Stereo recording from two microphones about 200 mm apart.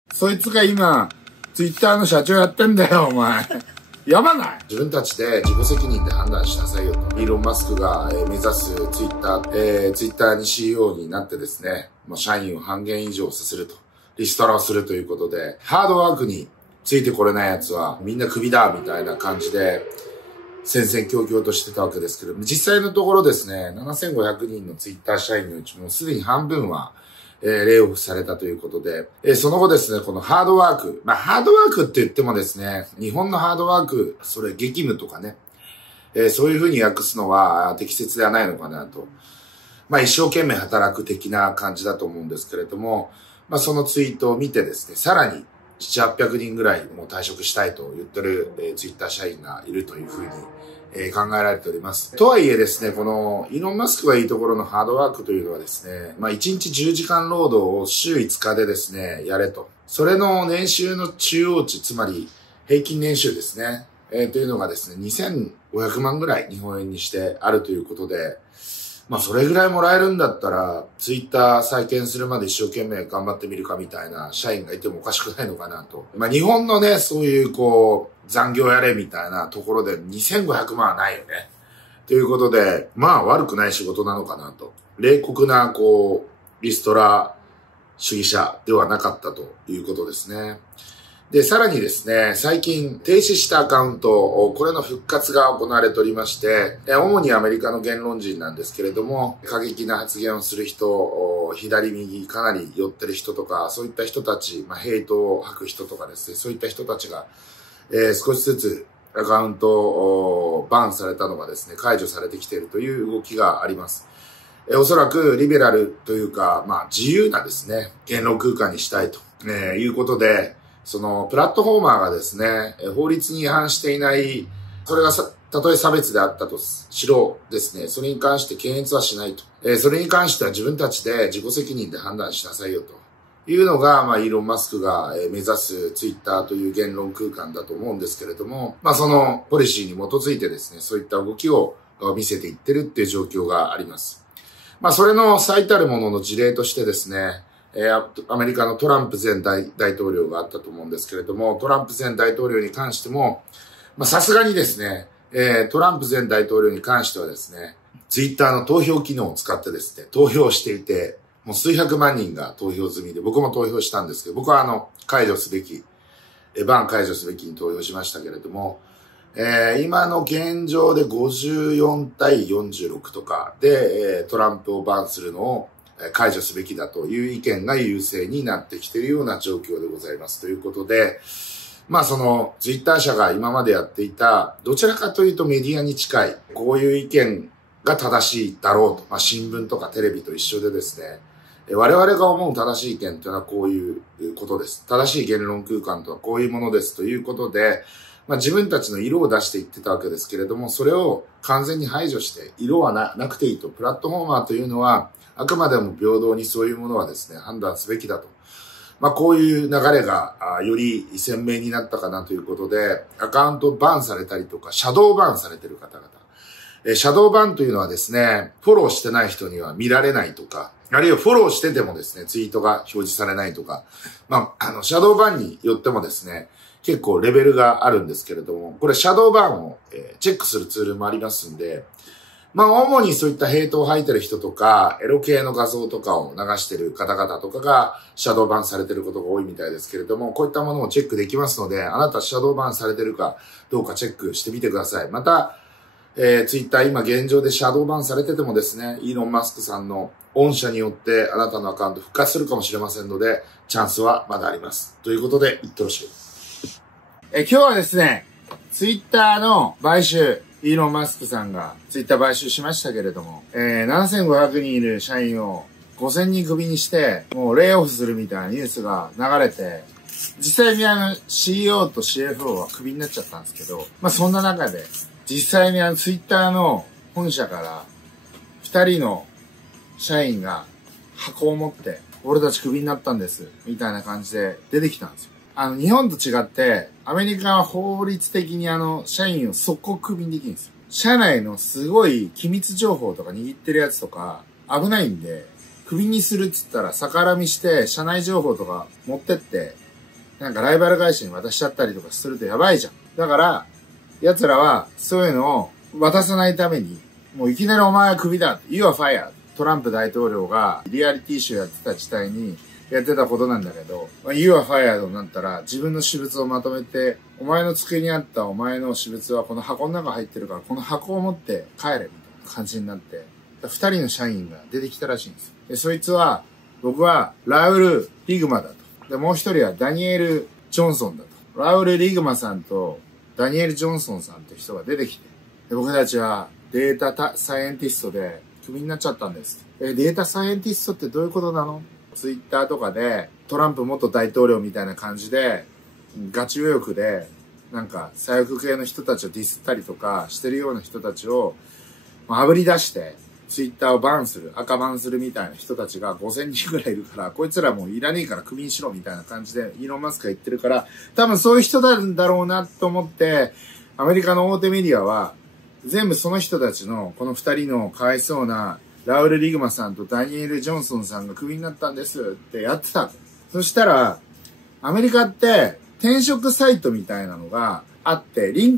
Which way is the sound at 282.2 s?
15° left (ahead or behind).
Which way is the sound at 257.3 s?
5° left (ahead or behind).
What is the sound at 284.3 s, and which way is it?
Speech, centre (ahead or behind).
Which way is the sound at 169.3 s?
Centre (ahead or behind).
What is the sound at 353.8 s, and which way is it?
Speech, 5° left (ahead or behind).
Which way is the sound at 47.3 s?
Centre (ahead or behind).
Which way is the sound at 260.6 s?
5° left (ahead or behind).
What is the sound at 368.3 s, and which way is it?
A man's voice, 10° left (ahead or behind).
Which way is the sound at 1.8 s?
10° left (ahead or behind).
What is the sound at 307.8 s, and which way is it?
Speech, 10° left (ahead or behind).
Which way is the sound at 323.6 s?
5° left (ahead or behind).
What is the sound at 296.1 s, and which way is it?
Speech, centre (ahead or behind).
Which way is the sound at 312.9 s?
5° left (ahead or behind).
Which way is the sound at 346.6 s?
10° left (ahead or behind).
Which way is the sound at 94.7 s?
Centre (ahead or behind).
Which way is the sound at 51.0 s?
Centre (ahead or behind).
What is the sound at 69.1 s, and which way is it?
Speech, centre (ahead or behind).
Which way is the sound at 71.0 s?
Centre (ahead or behind).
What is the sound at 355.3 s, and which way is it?
A man's voice, 5° left (ahead or behind).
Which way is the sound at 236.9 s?
Centre (ahead or behind).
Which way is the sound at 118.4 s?
Centre (ahead or behind).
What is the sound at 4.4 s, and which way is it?
Speech, centre (ahead or behind).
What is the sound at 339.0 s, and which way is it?
Speech, 5° left (ahead or behind).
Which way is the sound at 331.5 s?
5° left (ahead or behind).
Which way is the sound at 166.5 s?
Centre (ahead or behind).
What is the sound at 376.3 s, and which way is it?
A man's voice, 10° left (ahead or behind).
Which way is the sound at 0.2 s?
Centre (ahead or behind).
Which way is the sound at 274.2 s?
Centre (ahead or behind).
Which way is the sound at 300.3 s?
5° left (ahead or behind).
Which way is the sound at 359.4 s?
10° left (ahead or behind).